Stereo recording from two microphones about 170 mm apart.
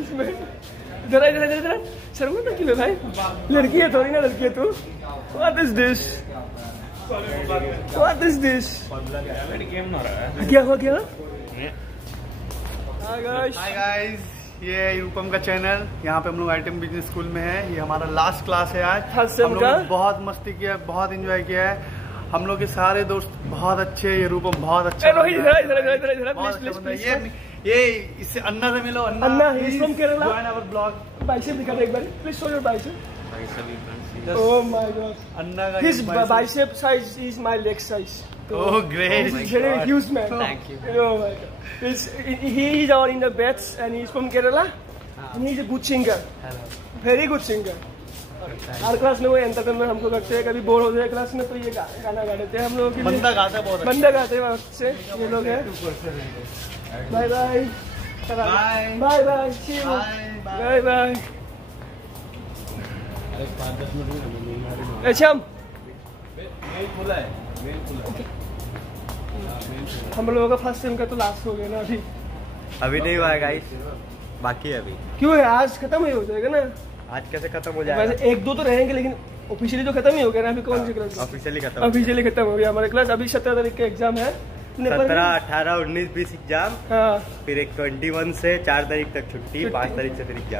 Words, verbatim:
इधर इधर इधर इधर शर्मा क्यों भाई? लड़की है थोड़ी ना, लड़की है तू। What is this? What is this? क्या हुआ क्या? Hi guys. Hi guys. ये रूपम का चैनल, यहाँ पे हम लोग आइटम बिजनेस स्कूल में है। ये हमारा लास्ट क्लास है आज। हम लोग बहुत मस्ती किया, बहुत एंजॉय किया है। हम लोग के सारे दोस्त बहुत अच्छे, ये रूपम बहुत अच्छा है। ये इससे अन्ना से मिलो। अन्ना, अन्ना he's from Kerala. Join our blog. Bicep दिखा दे एक बार, please show your bicep. Oh my god. अन्ना का his bicep size is my leg size. Oh great. He's a huge man. Thank you. Oh my god. He's, he is our in the bets and he's from Kerala. And he's a good singer. Hello. Very good singer. Her class में वो entertainment हमको करते हैं। कभी bore हो जाए class में तो ये गाना गा देते हैं हम लोग। बंदा गाता है, बहुत बंदा गाते हैं से ये लोग हैं। Bye bye bye bye bye C you bye bye. अच्छा मेल खुला है, मेल खुला है। हम लोगों का फर्स्ट सेम का तो लास्ट हो गया ना अभी। अभी नहीं हुआ है गाइस, बाकी है अभी। क्यों है? आज खत्म ही हो जाएगा ना। आज कैसे खत्म हो जाएगा? वैसे एक दो तो रहेंगे लेकिन ऑफिशियली तो खत्म ही हो गया ना। अभी कौन सी क्लास? ऑफिशियली खत्म ऑफिशियली खत्म हो गया हमारे क्लास। अभी सत्रह तारीख का एग्जाम है। सत्रह अठारह उन्नीस बीस एग्जाम। हाँ। फिर एक ट्वेंटी वन से चार तारीख तक छुट्टी, पाँच तारीख से फिर एग्जाम।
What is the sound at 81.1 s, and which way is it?
Speech, 15° left (ahead or behind).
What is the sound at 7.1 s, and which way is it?
Speech, 90° left.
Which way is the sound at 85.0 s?
10° left (ahead or behind).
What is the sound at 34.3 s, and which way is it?
A man's voice, 20° right (ahead or behind).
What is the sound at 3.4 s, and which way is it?
Speech, 20° left (ahead or behind).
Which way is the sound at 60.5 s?
10° right (ahead or behind).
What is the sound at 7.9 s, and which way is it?
Speech, 15° left (ahead or behind).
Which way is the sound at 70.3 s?
Centre (ahead or behind).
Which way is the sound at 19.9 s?
10° left (ahead or behind).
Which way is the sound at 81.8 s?
10° right (ahead or behind).